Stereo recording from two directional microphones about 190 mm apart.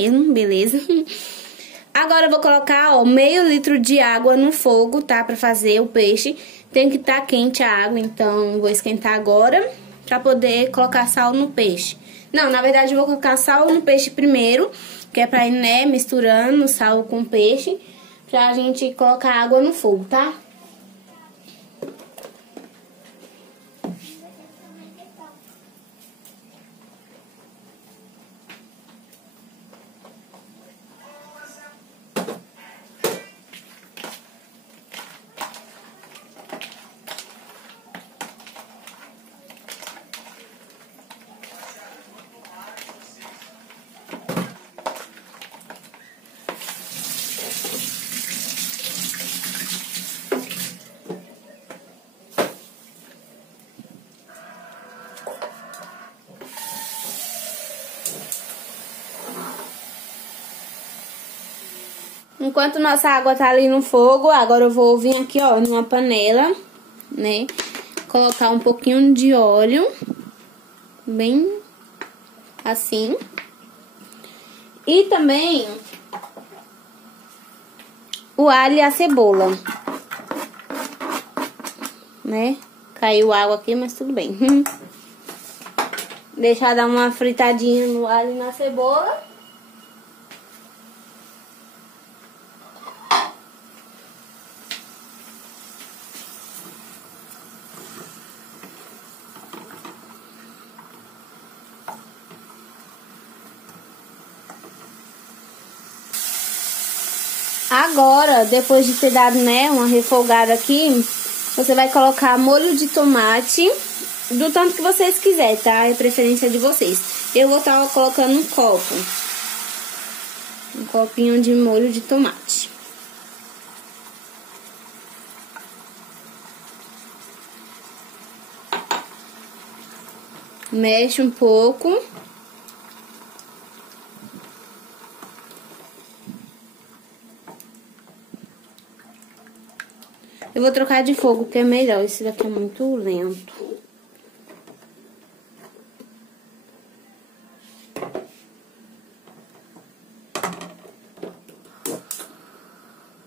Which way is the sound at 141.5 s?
10° right (ahead or behind).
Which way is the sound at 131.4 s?
50° right (ahead or behind).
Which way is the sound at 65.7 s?
25° right (ahead or behind).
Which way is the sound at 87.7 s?
30° right (ahead or behind).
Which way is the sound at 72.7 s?
25° right (ahead or behind).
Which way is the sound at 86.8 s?
Centre (ahead or behind).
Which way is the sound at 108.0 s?
20° left (ahead or behind).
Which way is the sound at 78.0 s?
Centre (ahead or behind).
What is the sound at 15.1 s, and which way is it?
A woman's voice, 55° right (ahead or behind).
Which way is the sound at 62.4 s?
10° right (ahead or behind).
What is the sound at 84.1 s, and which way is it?
Speech, 5° left (ahead or behind).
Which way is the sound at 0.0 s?
65° right (ahead or behind).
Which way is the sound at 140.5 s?
50° right (ahead or behind).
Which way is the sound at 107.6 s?
Centre (ahead or behind).